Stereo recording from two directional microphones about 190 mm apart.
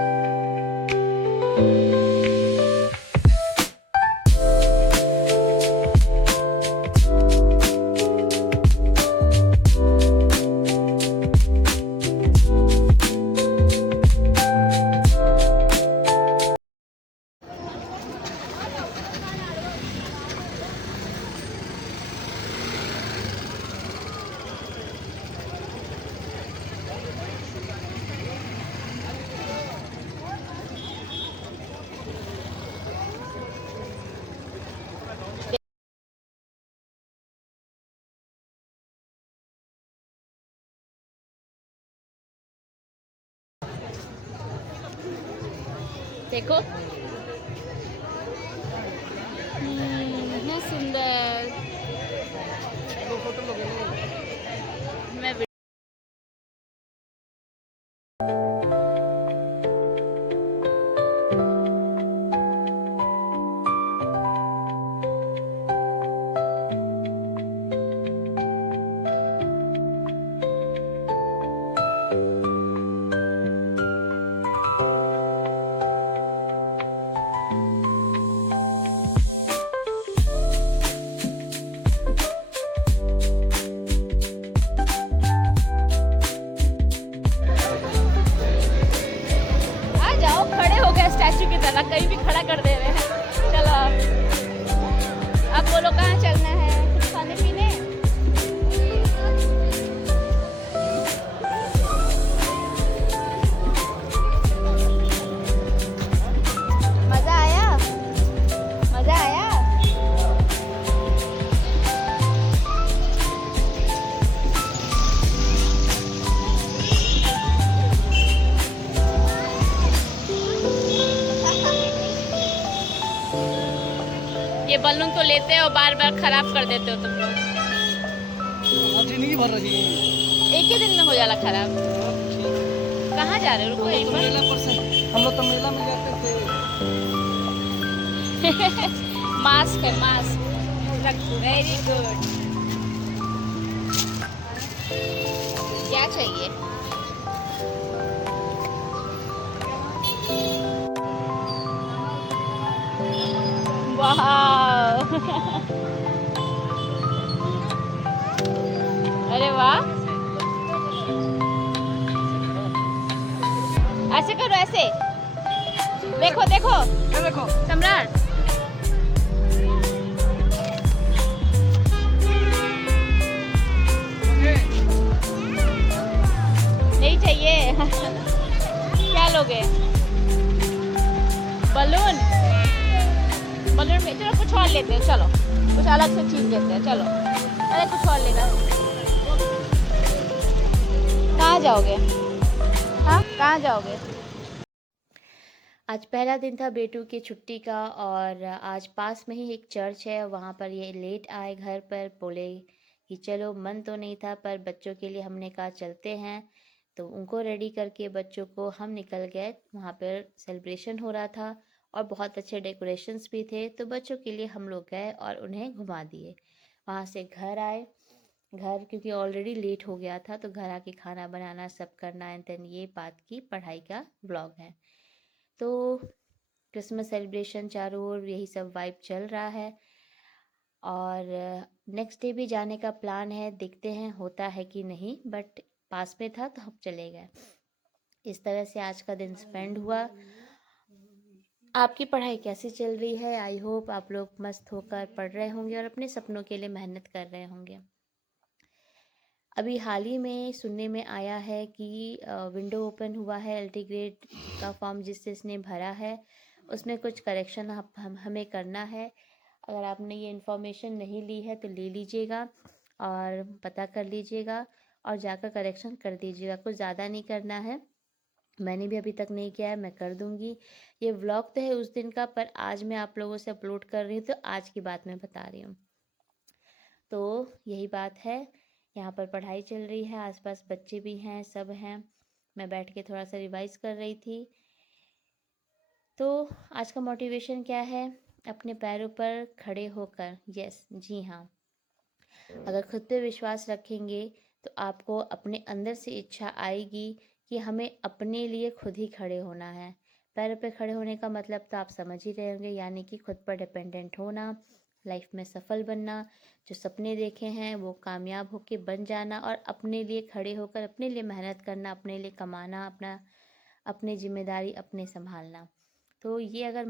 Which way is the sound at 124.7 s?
Centre (ahead or behind).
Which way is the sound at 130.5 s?
5° right (ahead or behind).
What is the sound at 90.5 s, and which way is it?
Music, 10° right (ahead or behind).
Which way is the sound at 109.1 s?
10° right (ahead or behind).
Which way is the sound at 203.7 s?
Centre (ahead or behind).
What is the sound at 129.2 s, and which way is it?
Speech, 50° right (ahead or behind).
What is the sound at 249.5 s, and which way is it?
Speech, 5° left (ahead or behind).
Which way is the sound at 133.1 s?
10° right (ahead or behind).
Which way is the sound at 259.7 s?
5° right (ahead or behind).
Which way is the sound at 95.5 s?
Centre (ahead or behind).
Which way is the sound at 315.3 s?
5° right (ahead or behind).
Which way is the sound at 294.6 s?
5° left (ahead or behind).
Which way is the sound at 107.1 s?
10° left (ahead or behind).